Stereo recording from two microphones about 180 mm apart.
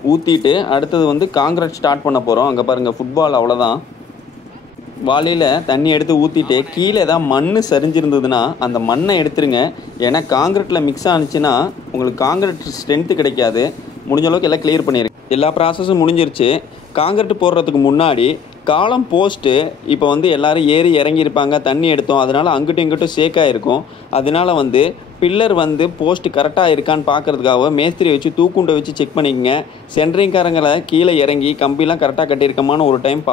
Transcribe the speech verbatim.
ஊற்றிட்டு அடுத்தது வந்து காங்கிரீட் ஸ்டார்ட் பண்ண போகிறோம். அங்கே பாருங்கள் ஃபுட்பால் அவ்வளோதான். வாளியில் தண்ணி எடுத்து ஊற்றிட்டு கீழே ஏதாவது மண் சரிஞ்சிருந்ததுன்னா அந்த மண்ணை எடுத்துருங்க. ஏன்னா காங்கிரீட்டில் மிக்ஸ் ஆனிச்சுன்னா உங்களுக்கு காங்கிரீட் ஸ்ட்ரென்த்து கிடைக்காது. முடிஞ்ச அளவுக்கு எல்லாம் கிளியர் பண்ணிடுங்க. எல்லா ப்ராசஸும் முடிஞ்சிருச்சு. காங்கிரீட் போடுறதுக்கு முன்னாடி காலம் போஸ்ட்டு இப்போ வந்து எல்லோரும் ஏறி இறங்கியிருப்பாங்க, தண்ணி எடுத்தோம், அதனால் அங்கிட்டும் இங்கிட்டும் சேக்காக இருக்கும். அதனால் வந்து பில்லர் வந்து போஸ்ட்டு கரெக்டாக இருக்கான்னு பார்க்குறதுக்காக மேஸ்திரி வச்சு தூக்குண்டை வச்சு செக் பண்ணிக்கங்க. சென்ட்ரிங்காரங்களை கீழே இறங்கி கம்பிலாம் கரெக்டாக கட்டியிருக்கமான்னு ஒரு டைம்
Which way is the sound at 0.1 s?
20° left (ahead or behind).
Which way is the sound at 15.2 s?
35° left (ahead or behind).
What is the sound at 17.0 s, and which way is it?
A man's voice, 30° left (ahead or behind).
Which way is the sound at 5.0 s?
25° left (ahead or behind).